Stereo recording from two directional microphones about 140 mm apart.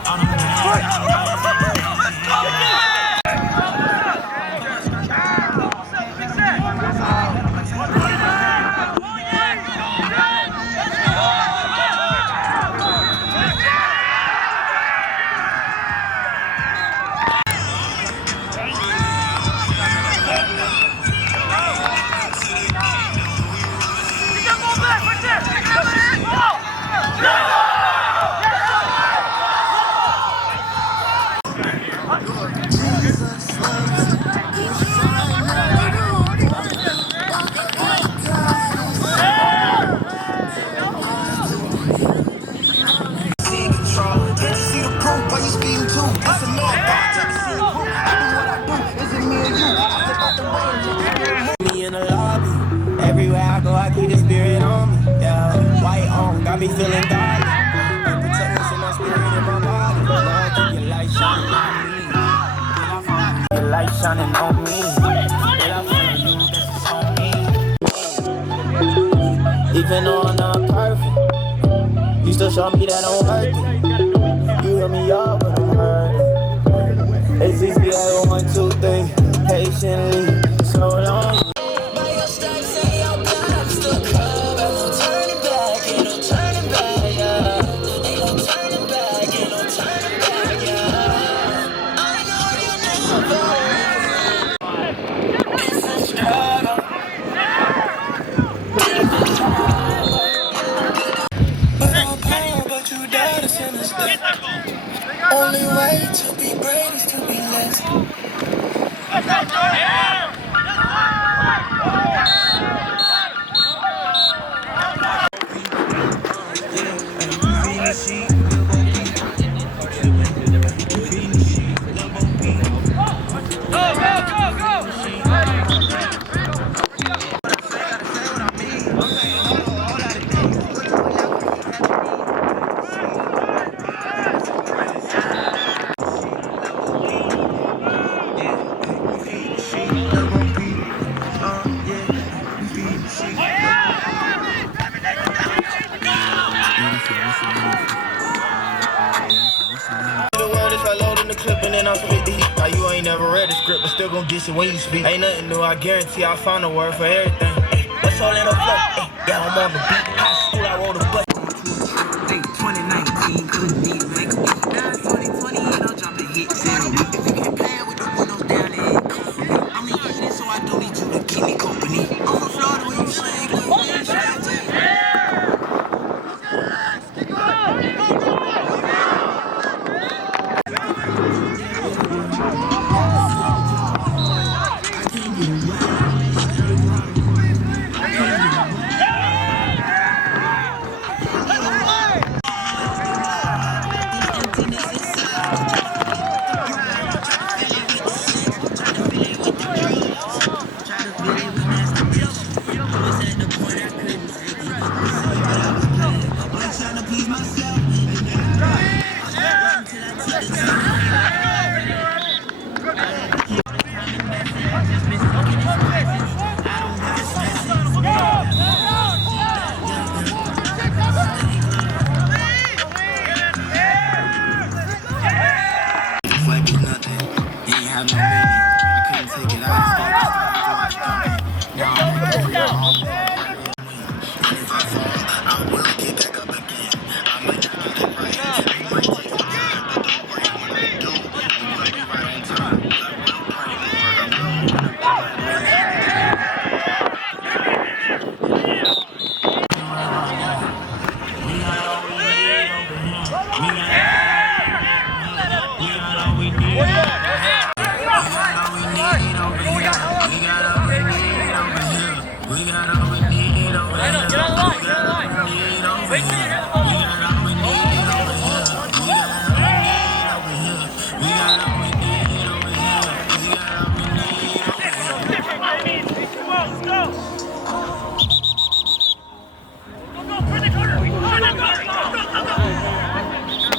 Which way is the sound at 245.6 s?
20° right (ahead or behind).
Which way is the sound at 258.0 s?
10° left (ahead or behind).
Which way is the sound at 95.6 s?
15° right (ahead or behind).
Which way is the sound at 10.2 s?
10° right (ahead or behind).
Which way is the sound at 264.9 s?
35° left (ahead or behind).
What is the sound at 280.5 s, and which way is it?
Music, 25° left (ahead or behind).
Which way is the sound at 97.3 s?
10° right (ahead or behind).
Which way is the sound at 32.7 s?
15° left (ahead or behind).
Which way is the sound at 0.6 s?
10° right (ahead or behind).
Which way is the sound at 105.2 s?
Centre (ahead or behind).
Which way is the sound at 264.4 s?
35° left (ahead or behind).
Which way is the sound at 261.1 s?
20° left (ahead or behind).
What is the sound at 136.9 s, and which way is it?
Vehicle, 50° right (ahead or behind).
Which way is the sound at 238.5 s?
10° left (ahead or behind).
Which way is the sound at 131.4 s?
35° right (ahead or behind).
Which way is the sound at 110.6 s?
15° right (ahead or behind).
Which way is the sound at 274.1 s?
15° left (ahead or behind).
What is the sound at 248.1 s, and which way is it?
Crow, 45° right (ahead or behind).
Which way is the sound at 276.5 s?
25° left (ahead or behind).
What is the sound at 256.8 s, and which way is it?
Music, 20° right (ahead or behind).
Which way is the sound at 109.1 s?
5° left (ahead or behind).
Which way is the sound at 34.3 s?
30° right (ahead or behind).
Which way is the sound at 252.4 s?
20° right (ahead or behind).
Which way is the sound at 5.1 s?
25° left (ahead or behind).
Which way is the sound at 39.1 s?
15° left (ahead or behind).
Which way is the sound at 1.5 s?
5° right (ahead or behind).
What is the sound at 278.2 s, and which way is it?
Music, 20° left (ahead or behind).